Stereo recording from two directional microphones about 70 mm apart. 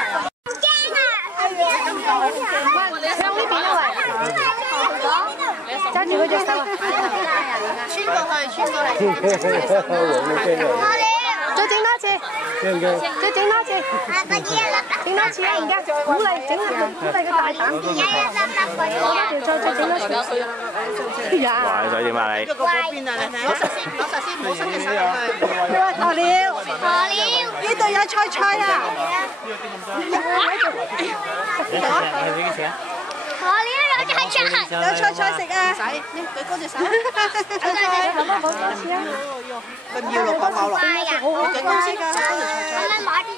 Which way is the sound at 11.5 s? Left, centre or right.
Right.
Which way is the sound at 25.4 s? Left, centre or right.
Right.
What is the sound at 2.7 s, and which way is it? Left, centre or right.
Chatter, right.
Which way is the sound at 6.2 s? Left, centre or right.
Right.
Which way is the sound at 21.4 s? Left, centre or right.
Right.